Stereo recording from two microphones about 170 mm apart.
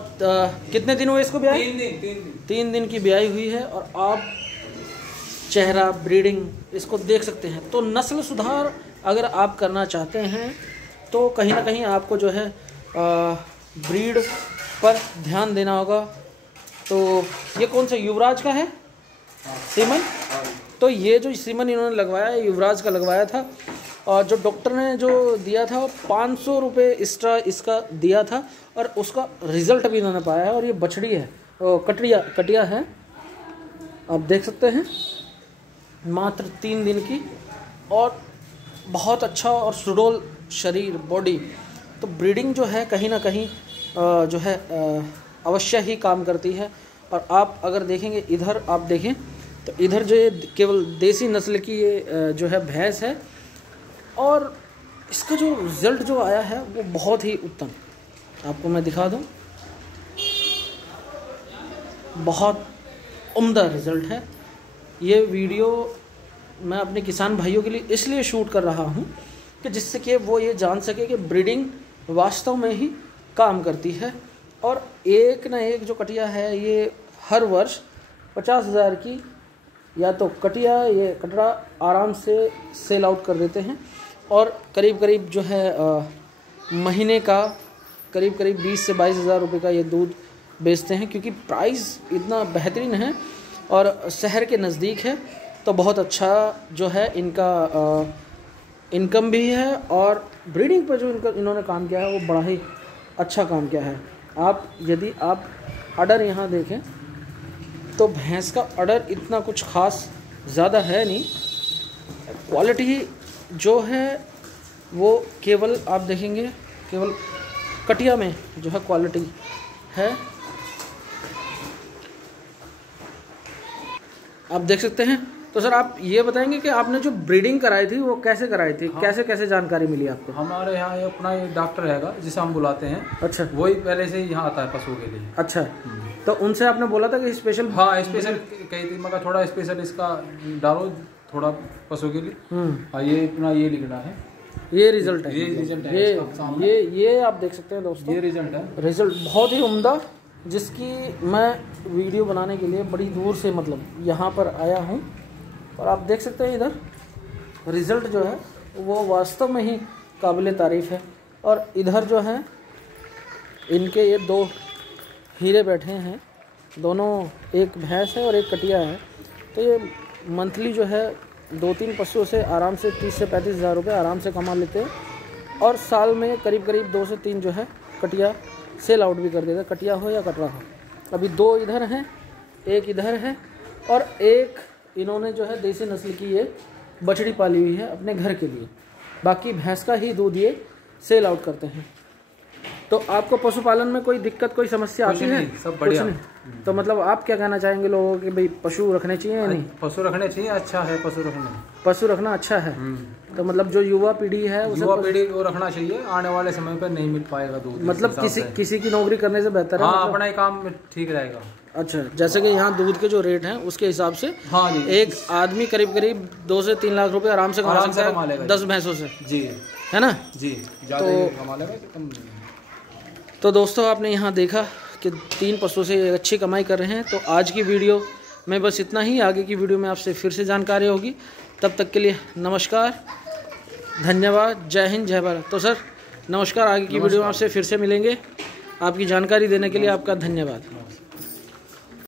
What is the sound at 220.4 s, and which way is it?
A man's voice, 15° left (ahead or behind).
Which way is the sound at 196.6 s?
15° right (ahead or behind).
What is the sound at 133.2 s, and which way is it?
A man's voice, 15° right (ahead or behind).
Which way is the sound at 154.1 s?
20° left (ahead or behind).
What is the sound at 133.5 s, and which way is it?
Speech, 5° left (ahead or behind).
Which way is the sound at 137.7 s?
5° left (ahead or behind).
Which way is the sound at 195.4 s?
10° left (ahead or behind).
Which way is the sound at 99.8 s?
20° right (ahead or behind).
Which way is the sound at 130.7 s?
5° left (ahead or behind).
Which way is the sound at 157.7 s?
15° left (ahead or behind).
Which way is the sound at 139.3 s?
5° left (ahead or behind).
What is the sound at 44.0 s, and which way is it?
Speech, centre (ahead or behind).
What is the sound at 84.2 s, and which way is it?
Speech, centre (ahead or behind).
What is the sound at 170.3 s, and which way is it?
Speech, 15° left (ahead or behind).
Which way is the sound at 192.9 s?
15° left (ahead or behind).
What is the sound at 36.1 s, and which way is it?
Speech, 10° right (ahead or behind).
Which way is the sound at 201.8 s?
15° right (ahead or behind).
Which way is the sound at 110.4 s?
5° left (ahead or behind).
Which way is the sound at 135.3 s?
15° right (ahead or behind).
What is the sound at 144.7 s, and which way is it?
A woman's voice, 20° left (ahead or behind).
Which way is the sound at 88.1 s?
5° right (ahead or behind).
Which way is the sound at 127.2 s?
15° right (ahead or behind).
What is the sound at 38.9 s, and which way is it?
Speech, centre (ahead or behind).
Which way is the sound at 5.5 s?
Centre (ahead or behind).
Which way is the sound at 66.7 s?
Centre (ahead or behind).